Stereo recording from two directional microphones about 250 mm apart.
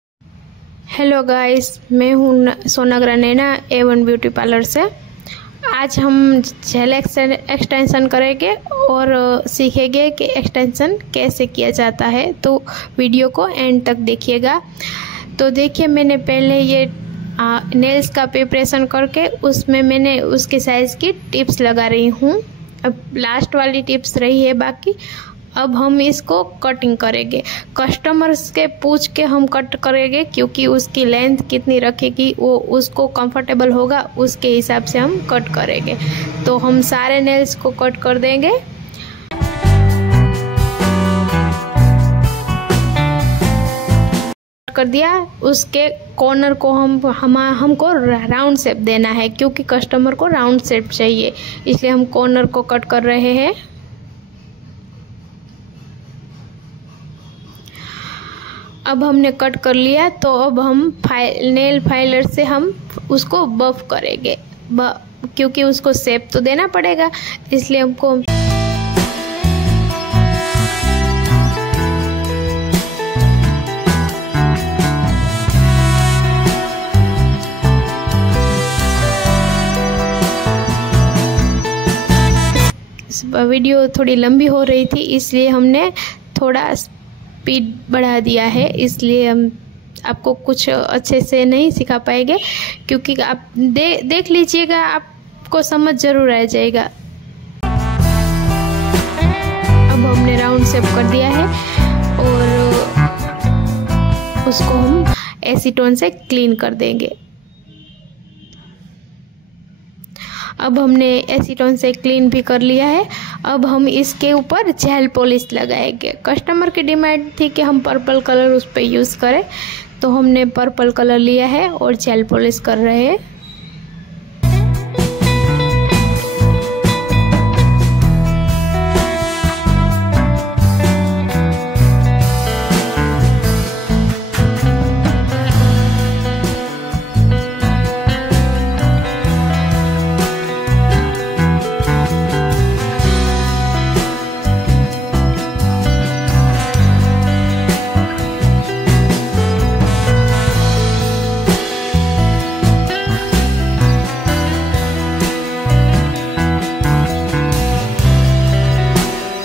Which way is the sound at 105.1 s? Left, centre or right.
Right.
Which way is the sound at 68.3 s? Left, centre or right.
Centre.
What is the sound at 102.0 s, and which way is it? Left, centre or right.
Music, centre.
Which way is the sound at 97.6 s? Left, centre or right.
Centre.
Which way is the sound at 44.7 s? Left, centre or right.
Right.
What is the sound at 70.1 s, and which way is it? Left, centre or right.
Music, centre.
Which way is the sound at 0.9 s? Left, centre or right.
Right.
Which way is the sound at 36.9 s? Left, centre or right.
Right.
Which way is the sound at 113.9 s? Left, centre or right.
Right.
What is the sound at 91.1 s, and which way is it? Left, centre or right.
A woman's voice, right.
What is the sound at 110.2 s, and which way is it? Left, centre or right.
A woman's voice, right.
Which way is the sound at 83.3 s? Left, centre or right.
Right.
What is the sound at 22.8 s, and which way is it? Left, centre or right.
A woman's voice, right.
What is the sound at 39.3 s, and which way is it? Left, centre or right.
Music, centre.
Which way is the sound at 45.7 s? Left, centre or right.
Right.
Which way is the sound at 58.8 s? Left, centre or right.
Right.